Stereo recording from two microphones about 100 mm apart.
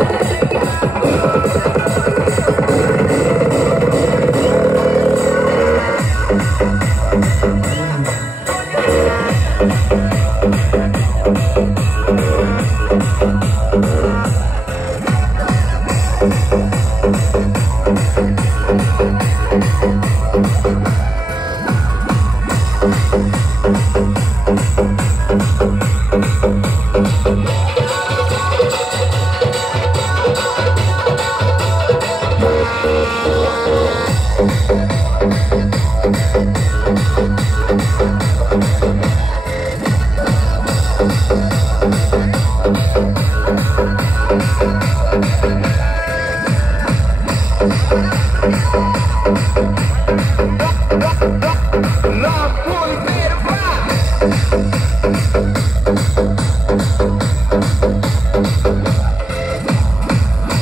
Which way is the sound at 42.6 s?
15° right (ahead or behind).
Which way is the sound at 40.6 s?
Centre (ahead or behind).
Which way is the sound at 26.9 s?
5° left (ahead or behind).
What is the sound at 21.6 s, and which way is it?
Music, 40° right (ahead or behind).